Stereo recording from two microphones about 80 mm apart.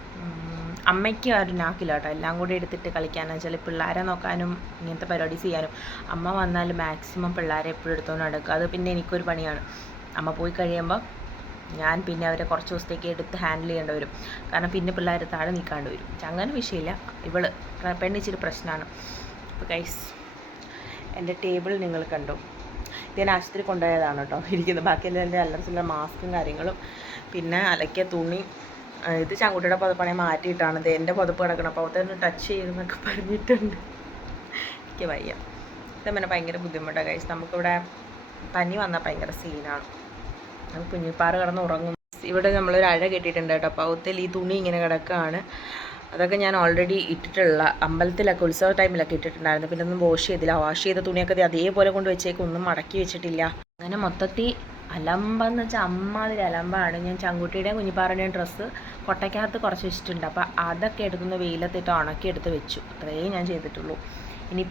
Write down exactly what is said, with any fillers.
അമ്മയ്ക്ക് ഒരു നാക്കില്ല കേട്ടോ, എല്ലാം കൂടി എടുത്തിട്ട് കളിക്കാനെന്ന് വെച്ചാൽ പിള്ളേരെ നോക്കാനും ഇങ്ങനത്തെ പരിപാടി ചെയ്യാനും. അമ്മ വന്നാൽ മാക്സിമം പിള്ളേരെ എപ്പോഴും എടുത്തുകൊണ്ട് നടക്കുക. അത് പിന്നെ എനിക്കൊരു പണിയാണ്. അമ്മ പോയി കഴിയുമ്പോൾ ഞാൻ പിന്നെ അവരെ കുറച്ച് ദിവസത്തേക്ക് എടുത്ത് ഹാൻഡിൽ ചെയ്യേണ്ടി വരും. കാരണം പിന്നെ പിള്ളേർ താഴെ നിൽക്കാണ്ട് വരും. അങ്ങനെ വിഷയമില്ല, ഇവള് പെണ്ണിച്ചിരി പ്രശ്നമാണ്. അപ്പോൾ ഗൈസ്, എൻ്റെ ടേബിൾ നിങ്ങൾ കണ്ടോ, ഇത് ഞാൻ ആശുപത്രി കൊണ്ടുപോയതാണ് കേട്ടോ ഇരിക്കുന്നത്. ബാക്കിയെല്ലാം എൻ്റെ അല്ലറച്ചില്ല മാസ്കും കാര്യങ്ങളും, പിന്നെ അലക്കിയ തുണി. ഇത് ചങ്കുട്ടിയുടെ പുതപ്പാണെ മാറ്റിയിട്ടാണ് ഇത് എൻ്റെ പുതപ്പ് കിടക്കണം. അപ്പോൾ അവത്തന്നെ ടച്ച് ചെയ്യുന്നൊക്കെ പറഞ്ഞിട്ടുണ്ട്. എനിക്ക് വയ്യ, ഇത് പിന്നെ ഭയങ്കര ബുദ്ധിമുട്ടാണ് ഗൈസ്. നമുക്കിവിടെ പനി വന്നാൽ ഭയങ്കര സീനാണ്. കുഞ്ഞിപ്പാറ് കിടന്ന് ഉറങ്ങും. ഇവിടെ നമ്മളൊരു അഴ കെട്ടിയിട്ടുണ്ട് കേട്ടോ. അപ്പോൾ അവത്തിൽ ഈ തുണി ഇങ്ങനെ കിടക്കുകയാണ്. അതൊക്കെ ഞാൻ ഓൾറെഡി ഇട്ടിട്ടുള്ള അമ്പലത്തിലൊക്കെ ഉത്സവ ടൈമിലൊക്കെ ഇട്ടിട്ടുണ്ടായിരുന്നു. പിന്നെ ഒന്നും വാഷ് ചെയ്തില്ല. വാഷ് ചെയ്ത തുണിയൊക്കെ അതേപോലെ കൊണ്ട് വെച്ചേക്ക്, ഒന്നും മടക്കി വെച്ചിട്ടില്ല. അങ്ങനെ മൊത്തത്തിൽ അലമ്പെന്ന് വെച്ചാൽ അമ്മാതിരി അലമ്പാണ്. ഞാൻ ചങ്കുട്ടിയുടെയും കുഞ്ഞിപ്പാറുടെയും ഡ്രസ്സ് കൊട്ടയ്ക്കകത്ത് കുറച്ച് വെച്ചിട്ടുണ്ട്. അപ്പോൾ അതൊക്കെ എടുക്കുന്ന വെയിലത്തിട്ട് ഉണക്കി എടുത്ത് വെച്ചു. അത്രയും ഞാൻ ചെയ്തിട്ടുള്ളൂ. ഇനി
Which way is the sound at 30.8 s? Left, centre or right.
Left.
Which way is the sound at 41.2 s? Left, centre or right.
Centre.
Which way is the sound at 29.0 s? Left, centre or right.
Left.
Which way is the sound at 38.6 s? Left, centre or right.
Centre.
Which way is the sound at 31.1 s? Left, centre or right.
Left.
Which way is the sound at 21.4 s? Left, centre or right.
Right.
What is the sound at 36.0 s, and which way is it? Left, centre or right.
Speech, centre.